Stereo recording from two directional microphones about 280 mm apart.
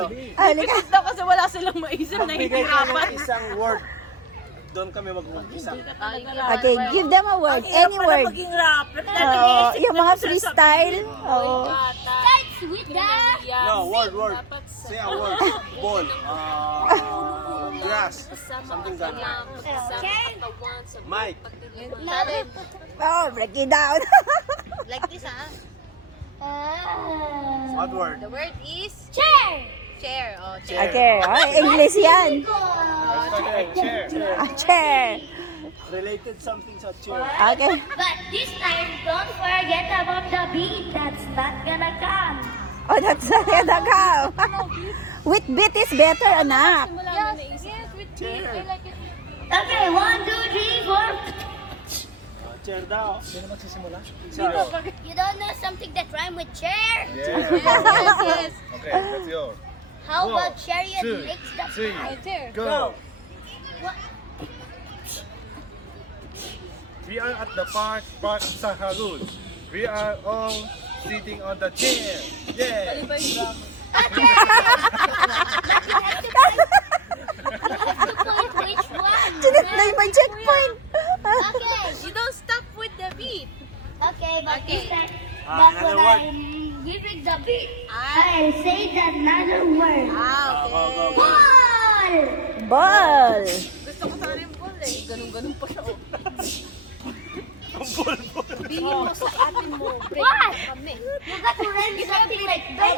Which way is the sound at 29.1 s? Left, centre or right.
Centre.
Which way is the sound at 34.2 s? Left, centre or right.
Centre.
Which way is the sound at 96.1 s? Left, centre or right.
Centre.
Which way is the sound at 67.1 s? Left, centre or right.
Centre.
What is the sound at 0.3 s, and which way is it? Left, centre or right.
A woman's voice, centre.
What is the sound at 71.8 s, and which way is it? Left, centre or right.
Speech, right.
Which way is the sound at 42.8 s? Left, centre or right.
Centre.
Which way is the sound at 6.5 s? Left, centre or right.
Centre.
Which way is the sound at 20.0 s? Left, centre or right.
Right.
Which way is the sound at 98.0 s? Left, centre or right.
Centre.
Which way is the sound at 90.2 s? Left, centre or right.
Centre.